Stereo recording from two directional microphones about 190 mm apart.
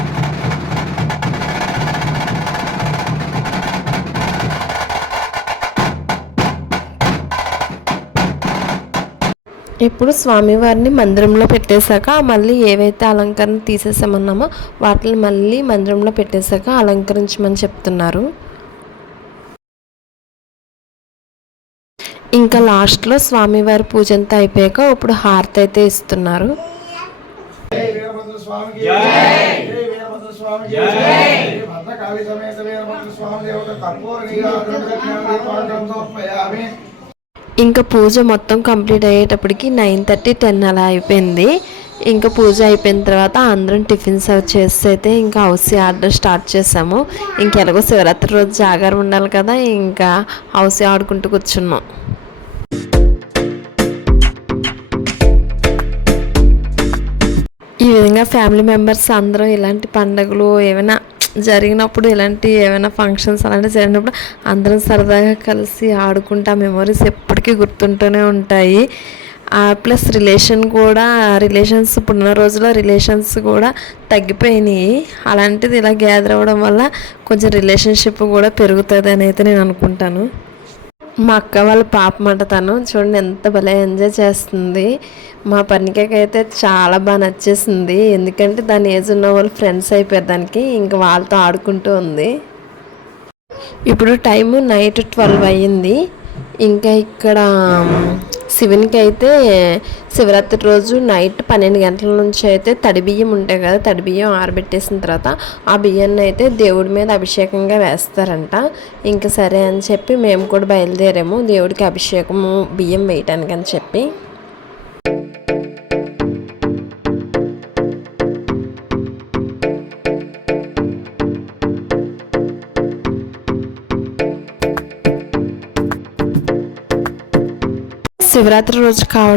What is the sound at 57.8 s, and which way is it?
A woman's voice, 65° left (ahead or behind).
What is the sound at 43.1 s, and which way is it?
A woman's voice, 50° left (ahead or behind).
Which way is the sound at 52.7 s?
Centre (ahead or behind).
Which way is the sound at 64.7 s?
55° left (ahead or behind).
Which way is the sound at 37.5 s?
55° left (ahead or behind).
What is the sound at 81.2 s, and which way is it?
A woman's voice, 55° left (ahead or behind).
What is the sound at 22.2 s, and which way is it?
Speech, 60° left (ahead or behind).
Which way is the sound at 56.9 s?
Centre (ahead or behind).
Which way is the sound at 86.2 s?
45° left (ahead or behind).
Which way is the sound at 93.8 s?
55° left (ahead or behind).